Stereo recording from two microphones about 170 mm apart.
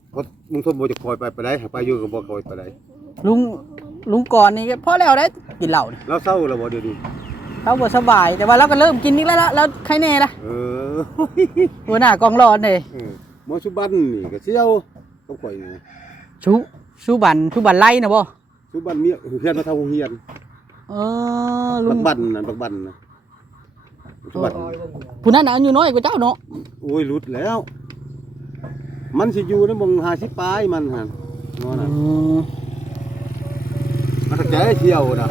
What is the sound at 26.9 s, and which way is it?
Speech, 5° left (ahead or behind).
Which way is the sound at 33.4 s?
60° left (ahead or behind).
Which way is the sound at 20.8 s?
20° right (ahead or behind).